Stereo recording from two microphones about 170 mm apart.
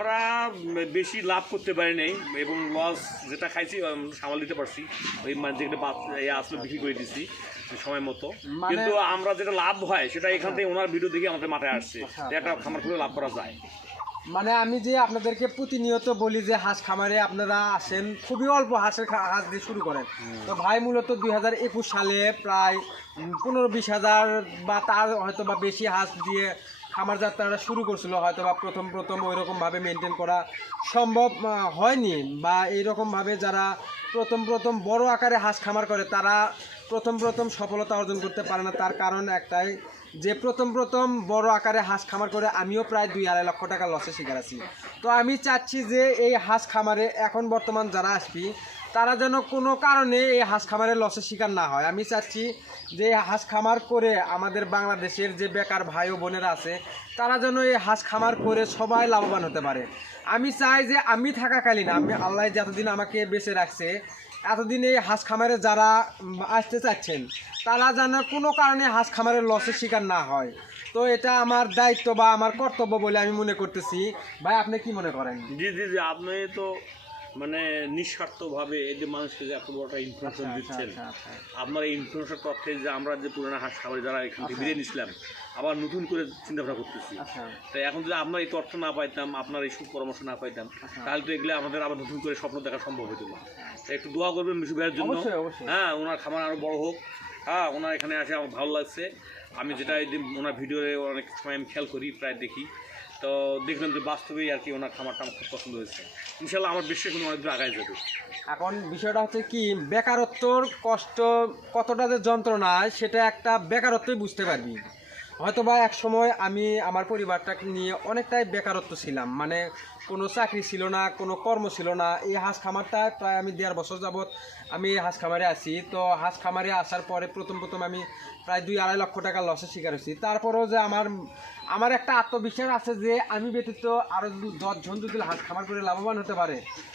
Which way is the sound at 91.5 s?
5° right (ahead or behind).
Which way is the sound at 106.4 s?
5° right (ahead or behind).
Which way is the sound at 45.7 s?
20° left (ahead or behind).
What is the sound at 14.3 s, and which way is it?
A man's voice, 20° left (ahead or behind).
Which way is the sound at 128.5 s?
15° left (ahead or behind).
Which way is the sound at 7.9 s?
Centre (ahead or behind).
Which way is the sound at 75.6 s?
10° right (ahead or behind).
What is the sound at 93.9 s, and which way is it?
Speech, 5° right (ahead or behind).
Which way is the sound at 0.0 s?
5° right (ahead or behind).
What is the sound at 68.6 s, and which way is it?
A man's voice, 15° left (ahead or behind).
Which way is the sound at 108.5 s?
10° left (ahead or behind).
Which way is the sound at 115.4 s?
15° left (ahead or behind).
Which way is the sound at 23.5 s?
15° left (ahead or behind).